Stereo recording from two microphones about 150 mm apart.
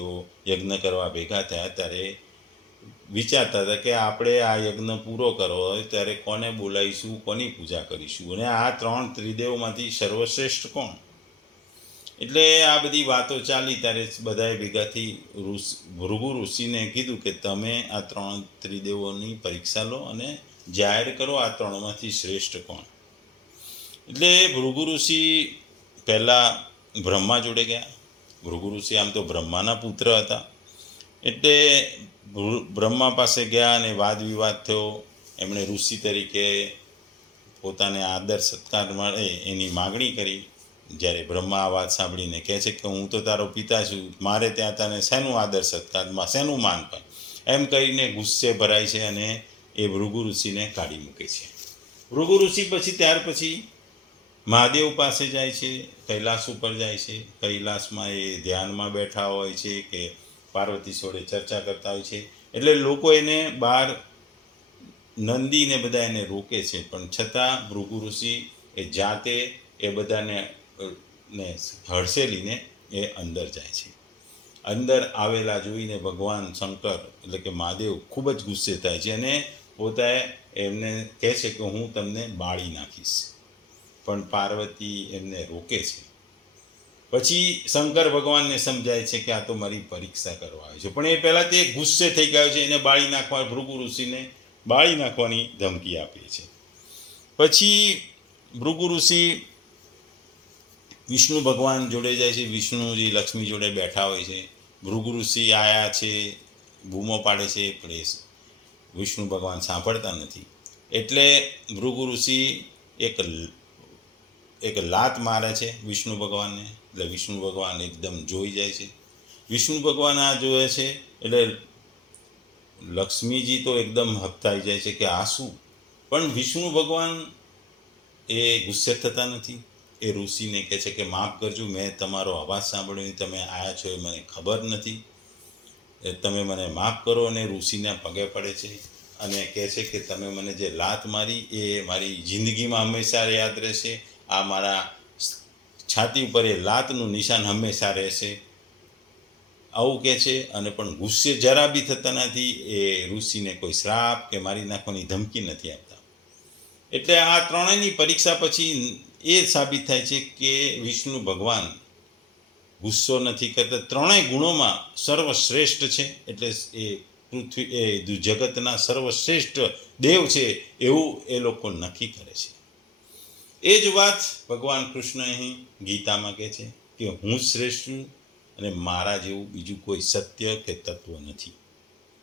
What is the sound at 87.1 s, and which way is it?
A man's voice, 40° left (ahead or behind).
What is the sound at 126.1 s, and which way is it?
Speech, 40° left (ahead or behind).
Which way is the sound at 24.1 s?
35° left (ahead or behind).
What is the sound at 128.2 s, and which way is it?
Speech, 40° left (ahead or behind).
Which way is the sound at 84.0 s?
40° left (ahead or behind).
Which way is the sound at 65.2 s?
35° left (ahead or behind).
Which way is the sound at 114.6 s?
35° left (ahead or behind).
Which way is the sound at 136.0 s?
35° left (ahead or behind).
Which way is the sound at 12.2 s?
40° left (ahead or behind).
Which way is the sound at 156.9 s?
40° left (ahead or behind).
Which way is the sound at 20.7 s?
45° left (ahead or behind).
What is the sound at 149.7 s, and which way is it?
Speech, 30° left (ahead or behind).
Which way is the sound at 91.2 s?
30° left (ahead or behind).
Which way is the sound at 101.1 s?
30° left (ahead or behind).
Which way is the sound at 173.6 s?
40° left (ahead or behind).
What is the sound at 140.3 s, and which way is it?
Speech, 40° left (ahead or behind).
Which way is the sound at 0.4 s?
40° left (ahead or behind).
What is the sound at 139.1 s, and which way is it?
Speech, 55° left (ahead or behind).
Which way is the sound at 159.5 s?
30° left (ahead or behind).